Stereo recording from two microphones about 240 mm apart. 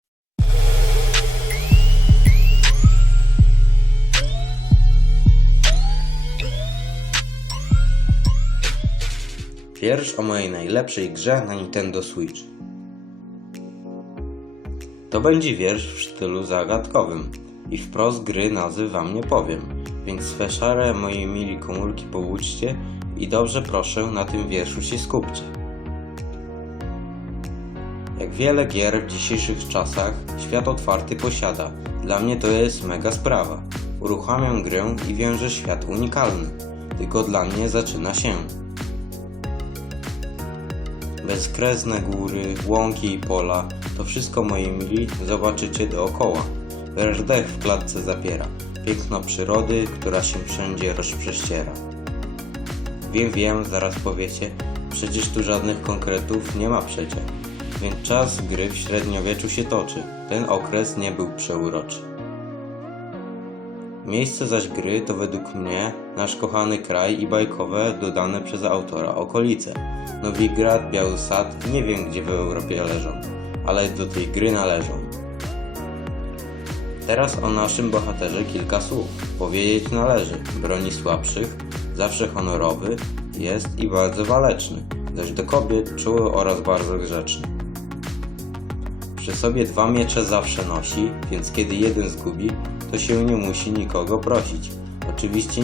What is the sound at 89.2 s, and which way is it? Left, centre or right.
Speech, right.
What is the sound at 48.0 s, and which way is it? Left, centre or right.
Speech, centre.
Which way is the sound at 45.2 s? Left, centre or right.
Centre.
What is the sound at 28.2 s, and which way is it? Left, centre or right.
Speech, right.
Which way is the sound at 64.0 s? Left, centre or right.
Centre.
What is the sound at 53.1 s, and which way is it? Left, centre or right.
Speech, centre.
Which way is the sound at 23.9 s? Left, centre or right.
Centre.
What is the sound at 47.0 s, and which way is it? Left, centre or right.
Speech, centre.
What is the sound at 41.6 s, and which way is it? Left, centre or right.
Speech, right.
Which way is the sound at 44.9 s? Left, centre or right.
Centre.